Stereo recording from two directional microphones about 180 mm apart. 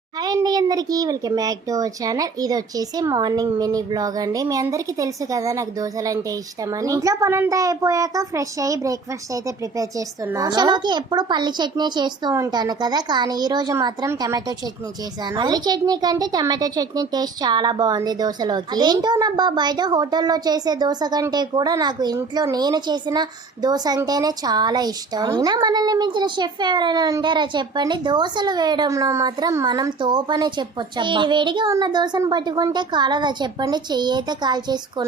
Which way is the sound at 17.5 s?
25° right (ahead or behind).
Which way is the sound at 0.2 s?
20° right (ahead or behind).